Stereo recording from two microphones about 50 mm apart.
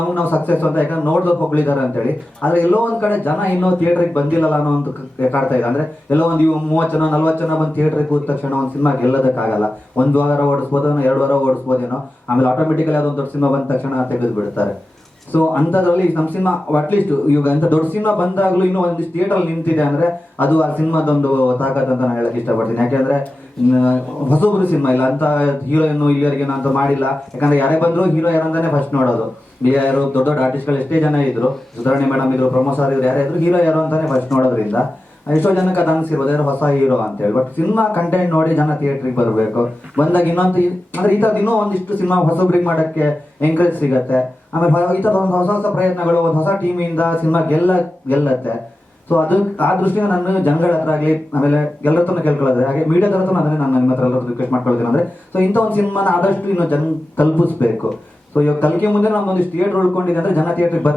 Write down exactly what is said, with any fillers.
ನಾವು ಸಕ್ಸಸ್ ಅಂತ ಯಾಕಂದ್ರೆ ನೋಡ್ದವ್ರು ಹೊಗಳಿದ್ದಾರೆ ಅಂತೇಳಿ. ಆದ್ರೆ ಎಲ್ಲೋ ಒಂದ್ ಕಡೆ ಜನ ಇನ್ನೂ ಥಿಯೇಟರ್ಗೆ ಬಂದಿಲ್ಲಲ್ಲ ಅನ್ನೋ ಒಂದು ಕಾಡ್ತಾ ಇದೆ. ಅಂದ್ರೆ ಎಲ್ಲೋ ಒಂದು ಇವು ಮೂವತ್ತು ಜನ ನಲ್ವತ್ತು ಜನ ಬಂದು ಥಿಯೇಟರ್ಗೆ ಕೂತ ತಕ್ಷಣ ಒಂದು ಸಿನಿಮಾ ಗೆಲ್ಲೋದಕ್ಕಾಗಲ್ಲ. ಒಂದು ವಾರ ಓಡಿಸ್ಬೋದೇನೋ, ಎರಡು ವಾರ ಓಡಿಸ್ಬೋದೇನೋ, ಆಮೇಲೆ ಆಟೋಮೆಟಿಕಲಿ ಅದೊಂದು ದೊಡ್ಡ ಸಿನಿಮಾ ಬಂದ ತಕ್ಷಣ ತೆಗೆದು ಬಿಡ್ತಾರೆ. ಸೊ ಅಂಥದ್ರಲ್ಲಿ ನಮ್ಮ ಸಿನಿಮಾ ಅಟ್ಲೀಸ್ಟ್ ಇವಾಗ ಅಂತ ದೊಡ್ಡ ಸಿನಿಮಾ ಬಂದಾಗಲೂ ಇನ್ನೂ ಒಂದಿಷ್ಟು ಥಿಯೇಟರ್ ನಿಂತಿದೆ ಅಂದ್ರೆ ಅದು ಆ ಸಿನಿಮಾದೊಂದು ತಾಕತ್ ಅಂತ ನಾನು ಹೇಳಕ್ ಇಷ್ಟಪಡ್ತೀನಿ. ಯಾಕೆಂದ್ರೆ ಹೊಸೊಬ್ರು ಸಿನಿಮಾ ಇಲ್ಲ ಅಂತ ಹೀರೋಯಿನ್ ಇಲ್ಲಿವರೆಗೆ ಅಂತ ಮಾಡಿಲ್ಲ. ಯಾಕಂದ್ರೆ ಯಾರೇ ಬಂದ್ರು ಹೀರೋ ಯಾರಂತಾನೆ ಫಸ್ಟ್ ನೋಡೋದು. ಈಗ ಯಾರು ದೊಡ್ಡ ದೊಡ್ಡ ಆರ್ಟಿಸ್ಟ್ಗಳು ಎಷ್ಟೇ ಜನ ಇದ್ರು, ಸುಧಾರಣೆ ಮೇಡಮ್ ಇದ್ರು, ಪ್ರಮೋದ್ ಸರ್ ಇದ್ರು, ಯಾರೇ ಇದ್ರು ಹೀರೋ ಯಾರು ಅಂತಾನೆ ಫಸ್ಟ್ ನೋಡೋದ್ರಿಂದ ಎಷ್ಟೋ ಜನಕ್ಕೆ ಅದು ಅನ್ಸಿರ್ಬೋದು ಯಾರು ಹೊಸ ಹೀರೋ ಅಂತೇಳಿ. ಬಟ್ ಸಿನಿಮಾ ಕಂಟೆಂಟ್ ನೋಡಿ ಜನ ಥಿಯೇಟ್ರಿಗೆ ಬರಬೇಕು. ಬಂದಾಗ ಇನ್ನೊಂದು ಅಂದ್ರೆ ಈ ಥರದ್ದು ಇನ್ನೂ ಒಂದಿಷ್ಟು ಸಿನಿಮಾ ಹೊಸೊಬ್ರಿಗೆ ಮಾಡೋಕ್ಕೆ ಎಂಕರೇಜ್ ಸಿಗುತ್ತೆ. ಆಮೇಲೆ ಈ ಥರದ ಒಂದು ಹೊಸ ಹೊಸ ಪ್ರಯತ್ನಗಳು ಒಂದು ಹೊಸ ಟೀಮಿಂದ ಸಿನಿಮಾ ಗೆಲ್ಲ ಗೆಲ್ಲತ್ತೆ. ಸೊ ಅದು ಆ ದೃಷ್ಟಿಯಿಂದ ನಾನು ಜನಗಳ ಹತ್ರ ಆಗಲಿ ಆಮೇಲೆ ಎಲ್ಲರ ಹತ್ರ ಕೇಳ್ಕೊಳ್ಳೋದ್ರೆ ಹಾಗೆ ಮೀಡಿಯಾದ ಹತ್ರ ಅದನ್ನೇ ನಾನು ನಿಮ್ಮ ಹತ್ರ ಎಲ್ಲರೂ ರಿಕ್ವೆಸ್ಟ್ ಮಾಡ್ಕೊಳ್ತೀನಿ. ಅಂದರೆ ಸೊ ಇಂಥ ಒಂದು ಸಿನಿಮಾನ ಆದಷ್ಟು ಇನ್ನು ಜನ ತಲುಪಿಸ್ಬೇಕು. ಸೊ ಇವಾಗ ಕಲ್ಕೆ ಮುಂದೆ ನಮ್ಮೊಂದಿಷ್ಟು ಥಿಯೇಟರ್ ಉಳ್ಕೊಂಡಿದೆ ಅಂದರೆ ಜನ ಥಿಯೇಟ್ರಿಗೆ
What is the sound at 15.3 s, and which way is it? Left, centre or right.
Speech, left.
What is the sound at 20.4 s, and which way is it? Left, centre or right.
A man's voice, left.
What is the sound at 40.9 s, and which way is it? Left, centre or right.
Speech, left.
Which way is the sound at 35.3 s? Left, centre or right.
Left.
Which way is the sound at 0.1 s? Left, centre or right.
Left.